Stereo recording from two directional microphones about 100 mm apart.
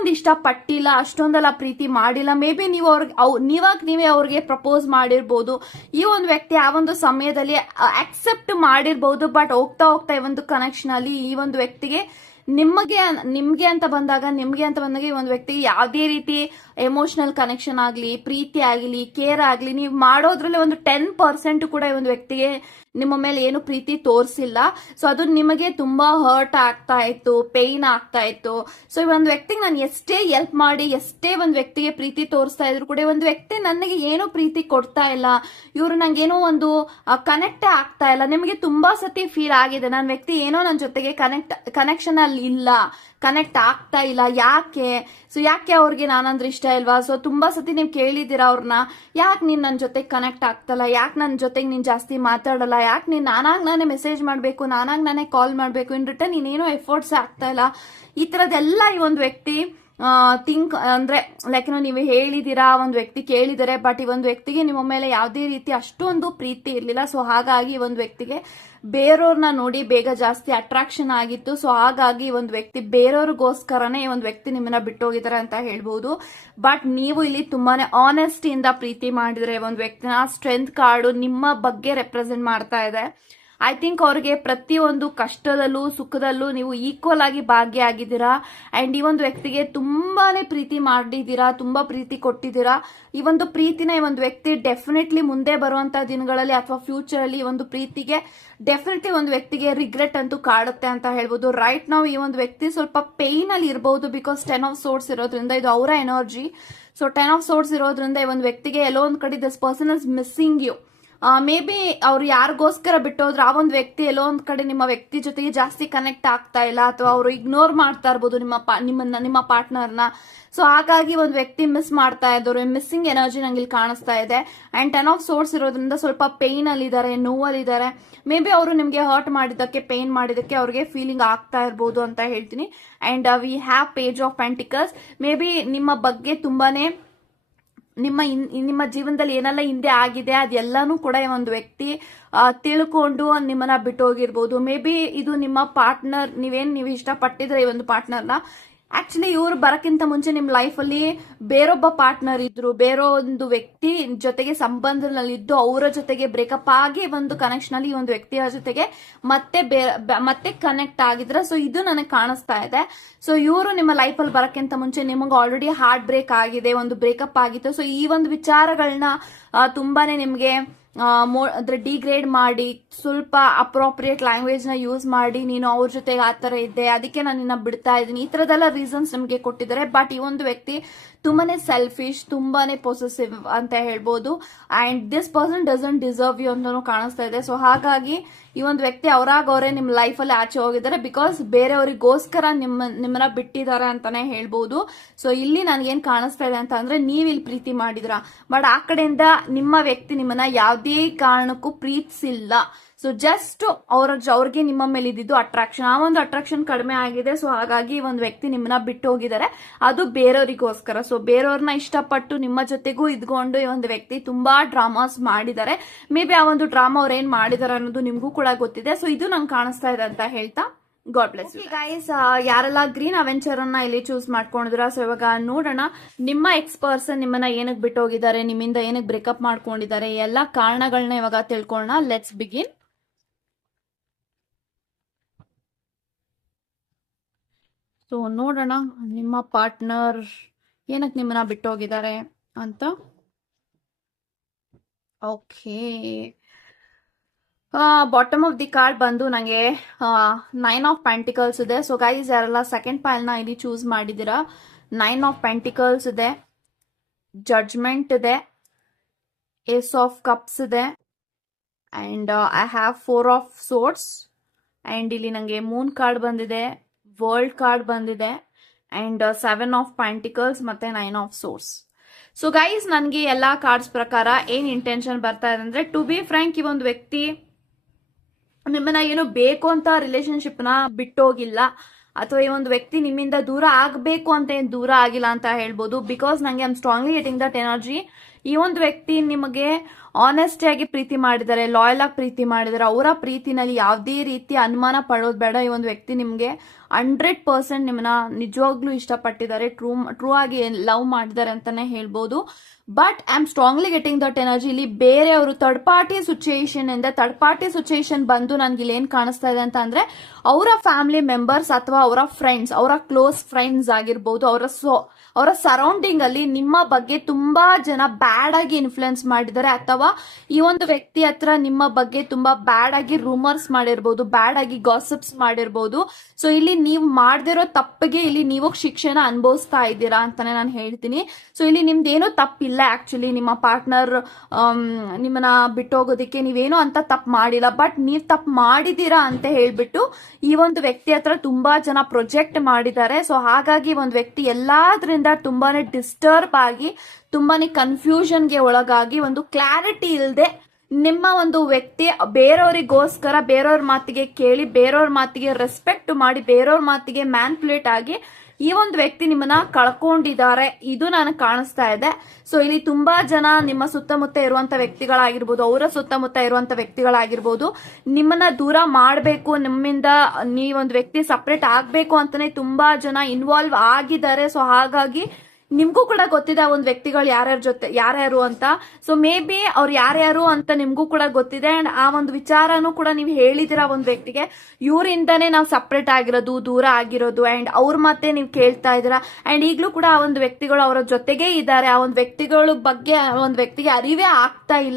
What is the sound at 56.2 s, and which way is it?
A woman's voice, 20° left (ahead or behind).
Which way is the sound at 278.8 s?
20° left (ahead or behind).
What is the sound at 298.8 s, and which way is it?
A woman's voice, 40° left (ahead or behind).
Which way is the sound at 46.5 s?
45° left (ahead or behind).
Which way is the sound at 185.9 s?
35° left (ahead or behind).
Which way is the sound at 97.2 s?
35° left (ahead or behind).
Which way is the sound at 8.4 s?
15° left (ahead or behind).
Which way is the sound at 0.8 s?
40° left (ahead or behind).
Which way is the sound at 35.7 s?
35° left (ahead or behind).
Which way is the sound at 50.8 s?
30° left (ahead or behind).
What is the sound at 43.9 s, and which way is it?
A woman's voice, 45° left (ahead or behind).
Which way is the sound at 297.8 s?
20° left (ahead or behind).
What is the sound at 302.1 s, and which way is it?
Speech, 55° left (ahead or behind).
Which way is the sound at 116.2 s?
35° left (ahead or behind).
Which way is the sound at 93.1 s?
30° left (ahead or behind).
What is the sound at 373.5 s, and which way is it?
A woman's voice, 25° left (ahead or behind).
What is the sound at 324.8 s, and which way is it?
A woman's voice, 55° left (ahead or behind).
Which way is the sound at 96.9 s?
50° left (ahead or behind).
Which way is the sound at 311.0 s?
20° left (ahead or behind).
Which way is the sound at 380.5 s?
15° left (ahead or behind).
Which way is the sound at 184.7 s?
25° left (ahead or behind).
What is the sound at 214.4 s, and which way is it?
A woman's voice, 15° left (ahead or behind).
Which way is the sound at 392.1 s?
40° left (ahead or behind).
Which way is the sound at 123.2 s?
50° left (ahead or behind).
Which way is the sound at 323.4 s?
45° left (ahead or behind).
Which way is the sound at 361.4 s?
25° left (ahead or behind).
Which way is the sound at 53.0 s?
40° left (ahead or behind).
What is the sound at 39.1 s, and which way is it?
A woman's voice, 15° left (ahead or behind).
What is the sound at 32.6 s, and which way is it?
Speech, 45° left (ahead or behind).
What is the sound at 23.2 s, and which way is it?
Speech, 30° left (ahead or behind).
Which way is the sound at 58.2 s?
30° left (ahead or behind).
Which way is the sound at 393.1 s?
50° left (ahead or behind).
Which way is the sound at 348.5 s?
40° left (ahead or behind).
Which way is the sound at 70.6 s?
50° left (ahead or behind).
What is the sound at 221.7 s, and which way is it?
A woman's voice, 25° left (ahead or behind).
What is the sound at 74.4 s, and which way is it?
A woman's voice, 35° left (ahead or behind).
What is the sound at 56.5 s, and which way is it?
A woman's voice, 50° left (ahead or behind).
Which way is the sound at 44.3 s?
30° left (ahead or behind).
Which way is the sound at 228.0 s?
35° left (ahead or behind).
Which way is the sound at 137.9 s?
20° left (ahead or behind).